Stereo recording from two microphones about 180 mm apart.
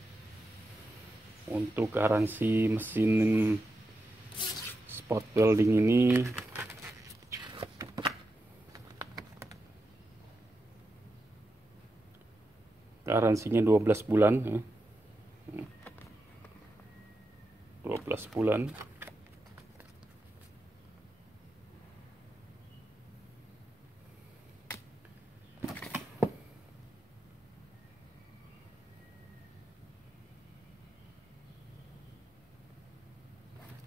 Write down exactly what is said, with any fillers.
Untuk garansi mesin spot welding ini garansinya dua belas bulan ya. dua belas bulan.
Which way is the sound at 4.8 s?
15° right (ahead or behind).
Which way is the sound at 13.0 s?
15° right (ahead or behind).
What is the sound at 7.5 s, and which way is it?
Shuffling cards, 25° right (ahead or behind).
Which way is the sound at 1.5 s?
10° right (ahead or behind).